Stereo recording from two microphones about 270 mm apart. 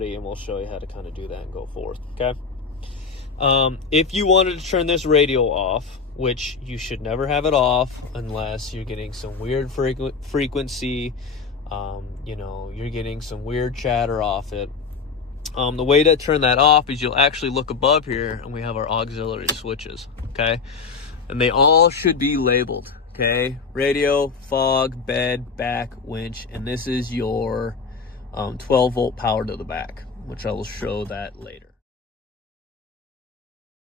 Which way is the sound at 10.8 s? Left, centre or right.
Left.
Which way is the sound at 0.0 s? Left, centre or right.
Centre.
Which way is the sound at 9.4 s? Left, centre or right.
Left.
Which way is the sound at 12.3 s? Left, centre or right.
Left.